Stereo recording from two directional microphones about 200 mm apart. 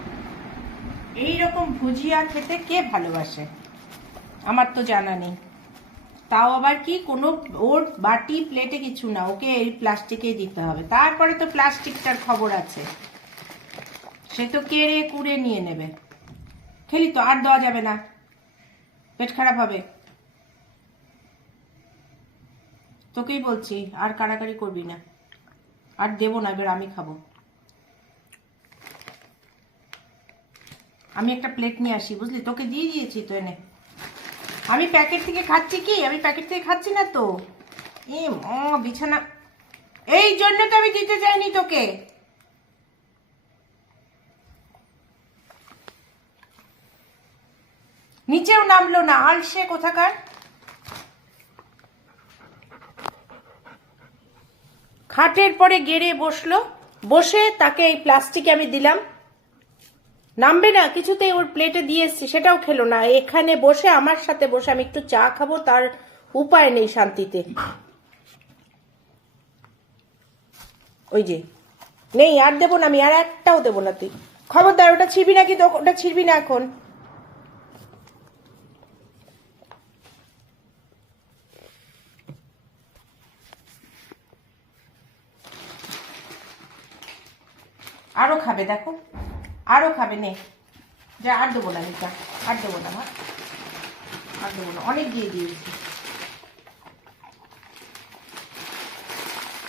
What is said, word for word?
এই রকম ভুজিয়া খেতে কে ভালোবাসে? আমার তো জানা নেই। তাও আবার কি কোনো ওর বাটি প্লেটে কিছু না, ওকে এই প্লাস্টিকেই দিতে হবে। তারপরে তো প্লাস্টিকটার খবর আছে, সে তো কেড়ে কুড়ে নিয়ে নেবে। খেলি তো আর দেওয়া যাবে না, পেট খারাপ হবে। তোকেই বলছি আর কাড়াকাড়ি করবি না, আর দেবো না, এবার আমি খাবো। আমি একটা প্লেট নিয়ে আসি, বুঝলি? তোকে দিয়ে দিয়েছি তো এনে। আমি প্যাকেট থেকে খাচ্ছি কি? আমি প্যাকেট থেকে খাচ্ছি না তো। এ ও বিছানা, এই জন্য তো আমি দিতে চাইনি তোকে। নিচেও নামলো না, আলসে কোথাকার। খাটের পরে গেড়ে বসলো, বসে তাকে এই প্লাস্টিকে আমি দিলাম, নামবে না কিছুতেই। ওর প্লেটে দিয়ে এসছি, সেটাও খেলো না। এখানে বসে আমার সাথে বসে আমি একটু চা খাবো, তার উপায় নেই শান্তিতে। ওই যে নেই, আর দেবো না আমি, আর একটাও দেবো না। তুই খবরদার, ওটা ছিড়বি নাকি? তো ওটা ছিড়বি না এখন। আরো খাবে, দেখো আরো খাবে। নে যা, আর দেবো না, যা আর দেবো না, মা আর দেবো না, অনেক দিয়ে দিয়েছি।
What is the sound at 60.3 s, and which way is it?
A woman's voice, 10° left (ahead or behind).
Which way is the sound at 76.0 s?
20° left (ahead or behind).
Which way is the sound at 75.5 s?
10° left (ahead or behind).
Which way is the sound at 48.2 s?
20° left (ahead or behind).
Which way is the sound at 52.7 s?
5° left (ahead or behind).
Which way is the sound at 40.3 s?
25° left (ahead or behind).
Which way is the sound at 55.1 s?
10° left (ahead or behind).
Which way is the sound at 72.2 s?
30° left (ahead or behind).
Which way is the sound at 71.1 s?
15° left (ahead or behind).